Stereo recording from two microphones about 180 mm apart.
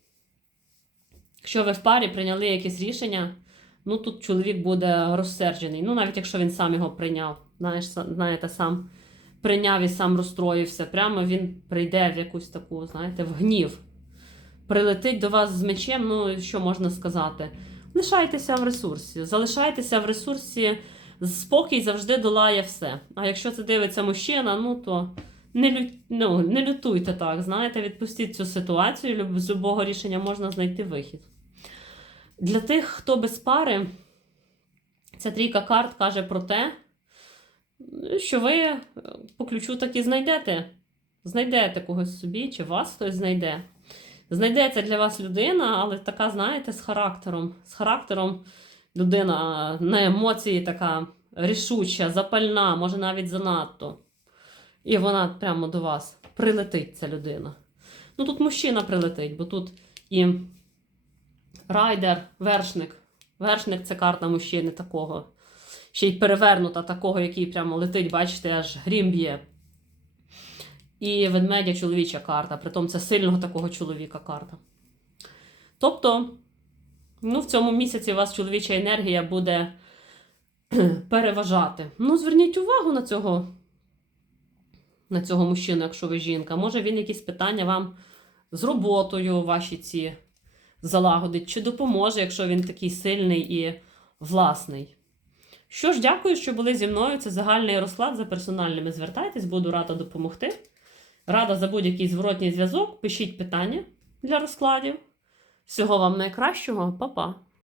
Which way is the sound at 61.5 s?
40° right (ahead or behind).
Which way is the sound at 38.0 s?
30° right (ahead or behind).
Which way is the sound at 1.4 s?
35° right (ahead or behind).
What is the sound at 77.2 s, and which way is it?
Speech, 35° right (ahead or behind).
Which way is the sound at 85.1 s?
30° right (ahead or behind).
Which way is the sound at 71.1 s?
30° right (ahead or behind).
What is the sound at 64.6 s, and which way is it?
Speech, 25° right (ahead or behind).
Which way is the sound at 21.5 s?
30° right (ahead or behind).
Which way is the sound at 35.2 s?
30° right (ahead or behind).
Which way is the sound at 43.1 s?
30° right (ahead or behind).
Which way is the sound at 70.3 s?
35° right (ahead or behind).